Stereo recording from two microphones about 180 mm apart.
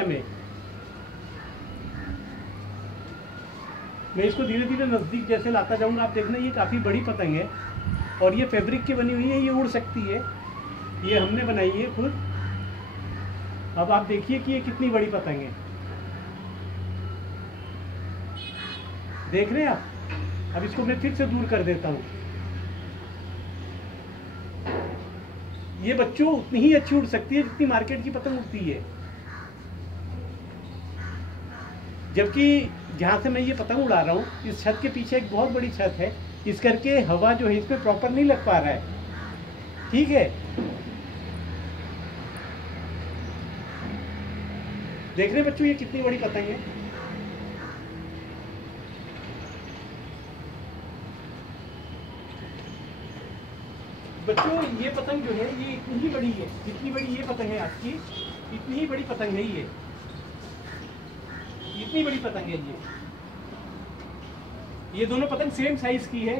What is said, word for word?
में मैं इसको धीरे धीरे नज़दीक जैसे लाता जाऊंगा, आप देखना ये काफ़ी बड़ी पतंग है और ये फैब्रिक की बनी हुई है, ये उड़ सकती है, ये हमने बनाई है खुद। अब आप देखिए कि ये कितनी बड़ी पतंग है, देख रहे हैं आप। अब इसको मैं फिर से दूर कर देता हूँ। ये बच्चों उतनी ही अच्छी उड़ सकती है जितनी मार्केट की पतंग उड़ती है, जबकि जहाँ से मैं ये पतंग उड़ा रहा हूँ इस छत के पीछे एक बहुत बड़ी छत है, इस करके हवा जो है इसमें प्रॉपर नहीं लग पा रहा है, ठीक है। देख रहे बच्चों ये कितनी बड़ी पतंग है। बच्चों ये पतंग जो है ये इतनी ही बड़ी है, जितनी बड़ी ये पतंग है आपकी, इतनी ही बड़ी पतंग है ये, इतनी बड़ी पतंग है ये। ये दोनों पतंग सेम साइज की है।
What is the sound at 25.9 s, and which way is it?
Speech, 55° left (ahead or behind).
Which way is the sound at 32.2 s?
55° left (ahead or behind).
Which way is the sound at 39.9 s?
45° left (ahead or behind).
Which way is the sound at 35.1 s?
50° left (ahead or behind).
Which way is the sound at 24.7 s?
55° right (ahead or behind).